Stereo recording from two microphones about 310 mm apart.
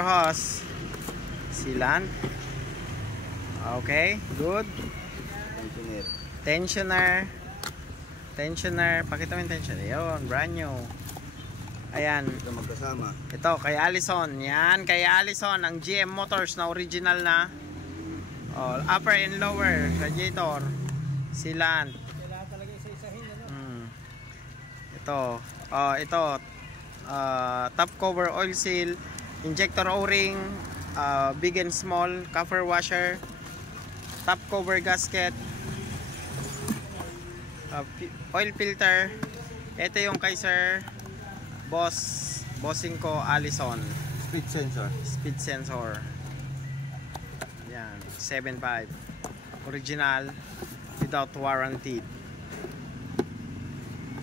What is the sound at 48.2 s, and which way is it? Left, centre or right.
Speech, centre.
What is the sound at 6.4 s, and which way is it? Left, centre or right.
Speech, centre.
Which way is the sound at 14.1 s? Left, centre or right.
Left.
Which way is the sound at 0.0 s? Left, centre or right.
Centre.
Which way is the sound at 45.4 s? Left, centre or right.
Centre.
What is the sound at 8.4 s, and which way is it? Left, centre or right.
Speech, centre.